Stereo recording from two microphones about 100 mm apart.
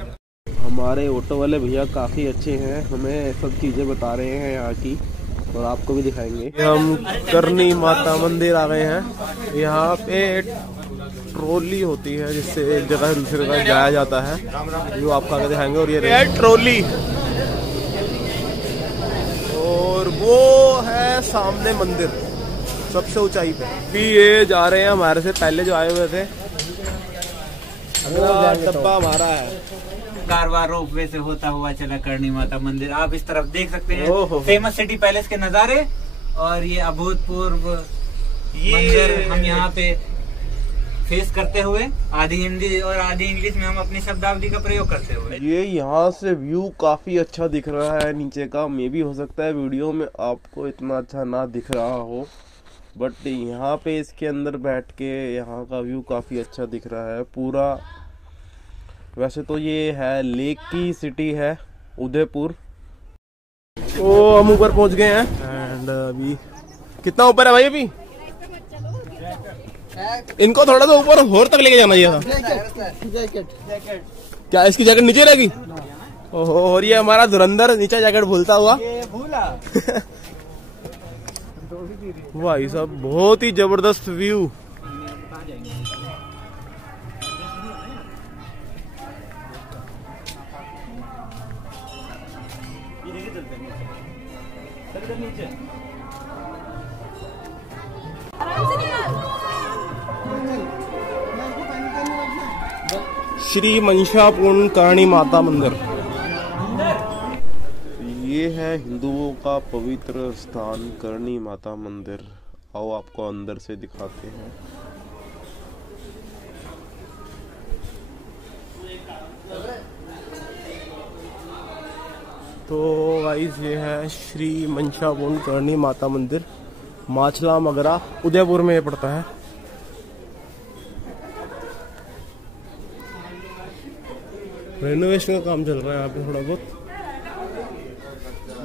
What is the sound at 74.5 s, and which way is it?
Speech, 55° left (ahead or behind).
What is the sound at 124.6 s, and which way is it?
A man's voice, 15° left (ahead or behind).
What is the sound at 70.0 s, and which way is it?
Speech, 50° left (ahead or behind).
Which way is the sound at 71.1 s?
90° left.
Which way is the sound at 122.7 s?
35° left (ahead or behind).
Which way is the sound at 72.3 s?
50° left (ahead or behind).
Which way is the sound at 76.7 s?
20° left (ahead or behind).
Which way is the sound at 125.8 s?
40° left (ahead or behind).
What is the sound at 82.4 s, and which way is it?
Speech, 20° left (ahead or behind).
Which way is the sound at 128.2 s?
15° left (ahead or behind).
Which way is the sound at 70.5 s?
25° left (ahead or behind).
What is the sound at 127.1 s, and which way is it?
Speech, 45° left (ahead or behind).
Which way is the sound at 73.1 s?
70° left (ahead or behind).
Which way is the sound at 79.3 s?
30° left (ahead or behind).